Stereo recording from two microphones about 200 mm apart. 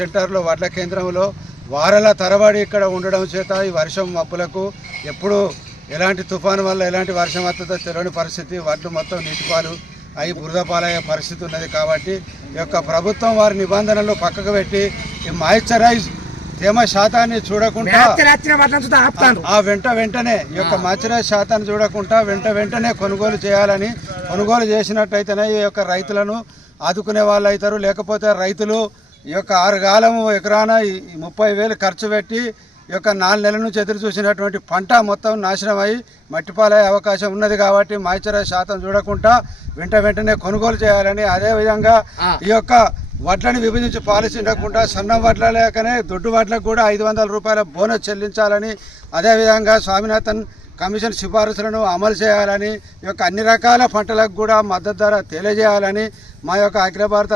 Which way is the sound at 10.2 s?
Centre (ahead or behind).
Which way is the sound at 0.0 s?
Centre (ahead or behind).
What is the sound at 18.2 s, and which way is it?
Speech, 60° left (ahead or behind).